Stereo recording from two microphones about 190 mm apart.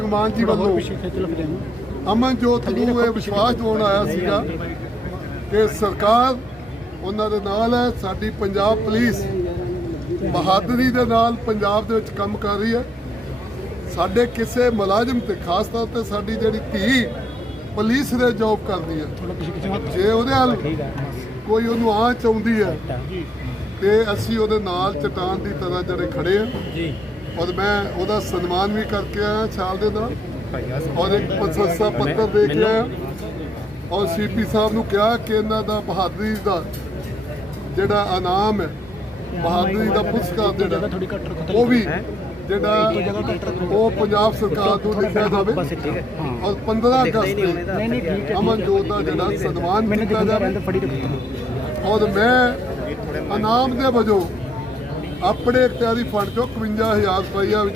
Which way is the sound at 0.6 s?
10° right (ahead or behind).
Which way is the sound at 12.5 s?
20° right (ahead or behind).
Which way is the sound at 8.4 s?
Centre (ahead or behind).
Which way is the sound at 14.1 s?
15° right (ahead or behind).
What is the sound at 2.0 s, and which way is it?
Speech, 5° left (ahead or behind).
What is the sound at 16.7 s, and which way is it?
Speech, centre (ahead or behind).